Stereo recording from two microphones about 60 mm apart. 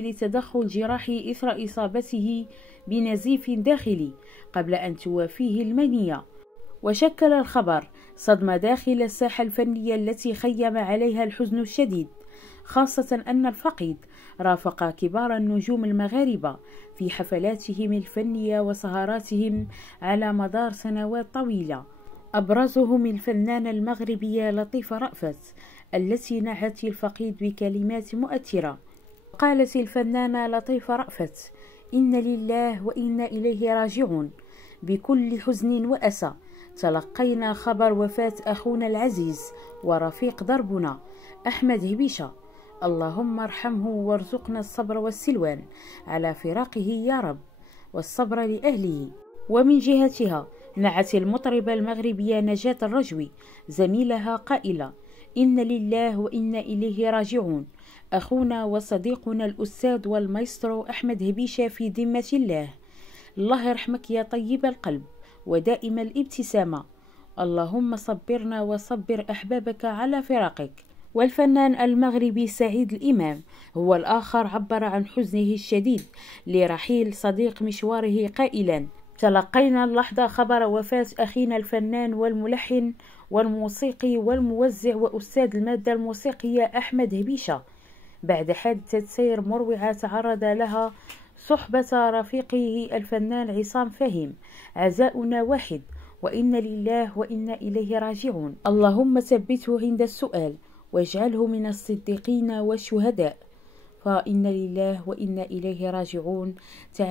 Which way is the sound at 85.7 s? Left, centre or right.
Left.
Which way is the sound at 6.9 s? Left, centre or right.
Left.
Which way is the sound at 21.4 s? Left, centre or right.
Left.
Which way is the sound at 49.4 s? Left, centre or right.
Left.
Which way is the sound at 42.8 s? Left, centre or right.
Left.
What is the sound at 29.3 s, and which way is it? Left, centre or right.
A woman's voice, left.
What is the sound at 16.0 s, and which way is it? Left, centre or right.
Speech, left.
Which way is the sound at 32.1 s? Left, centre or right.
Left.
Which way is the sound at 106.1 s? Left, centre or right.
Left.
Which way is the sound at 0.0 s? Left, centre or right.
Left.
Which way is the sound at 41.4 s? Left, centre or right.
Left.